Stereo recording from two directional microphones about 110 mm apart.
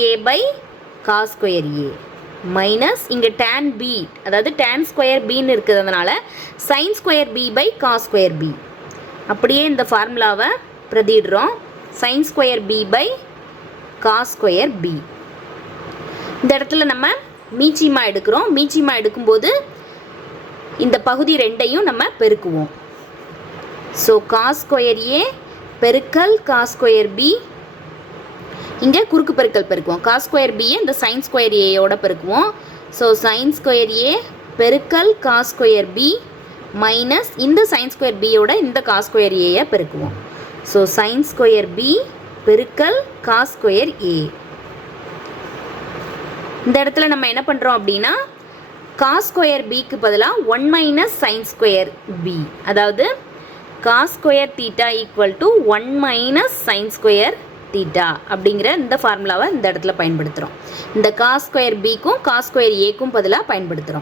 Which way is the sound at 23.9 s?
25° left (ahead or behind).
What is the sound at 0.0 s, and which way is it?
A woman's voice, 20° left (ahead or behind).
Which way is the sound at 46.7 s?
25° left (ahead or behind).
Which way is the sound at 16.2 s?
25° left (ahead or behind).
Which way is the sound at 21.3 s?
30° left (ahead or behind).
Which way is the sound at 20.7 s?
25° left (ahead or behind).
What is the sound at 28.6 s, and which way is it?
A woman's voice, 30° left (ahead or behind).